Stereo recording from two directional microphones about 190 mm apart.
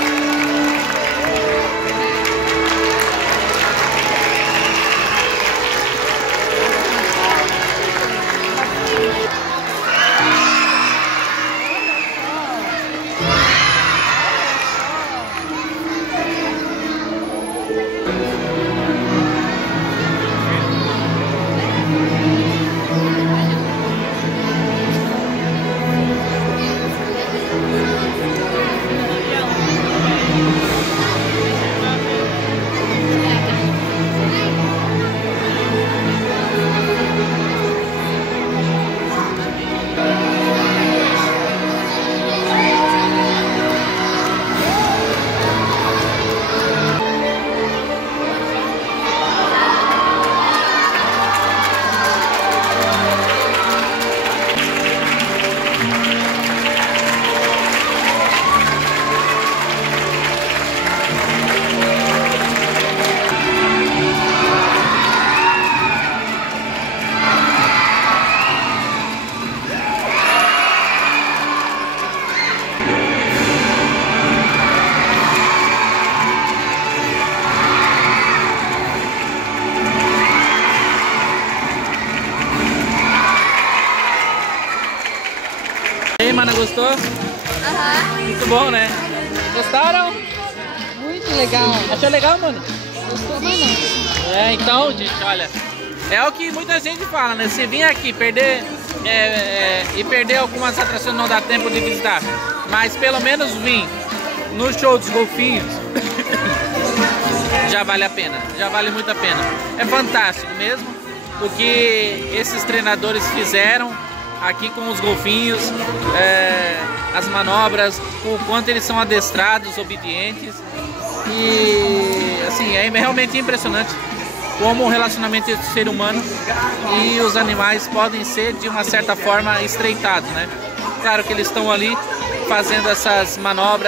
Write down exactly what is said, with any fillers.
Mana gostou? Aham. Muito bom, né? Gostaram? Muito legal. Achou legal, mano? Gostou, mas não. É, então, gente, olha. É o que muita gente fala, né? Se vir aqui perder é, é, e perder algumas atrações, não dá tempo de visitar. Mas pelo menos vir no show dos golfinhos já vale a pena. Já vale muito a pena. É fantástico mesmo o que esses treinadores fizeram aqui com os golfinhos, é, as manobras, o quanto eles são adestrados, obedientes. E assim, é realmente impressionante como o relacionamento entre o ser humano e os animais podem ser de uma certa forma estreitados, né? Claro que eles estão ali fazendo essas manobras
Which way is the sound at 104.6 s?
15° left (ahead or behind).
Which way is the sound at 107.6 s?
5° left (ahead or behind).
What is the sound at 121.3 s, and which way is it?
Speech, 20° left (ahead or behind).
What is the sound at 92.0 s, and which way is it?
Speech, 40° right (ahead or behind).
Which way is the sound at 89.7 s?
15° right (ahead or behind).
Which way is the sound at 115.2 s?
10° left (ahead or behind).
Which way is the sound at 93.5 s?
Centre (ahead or behind).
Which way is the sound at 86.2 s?
15° right (ahead or behind).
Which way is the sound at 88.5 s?
10° right (ahead or behind).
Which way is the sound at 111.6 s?
10° left (ahead or behind).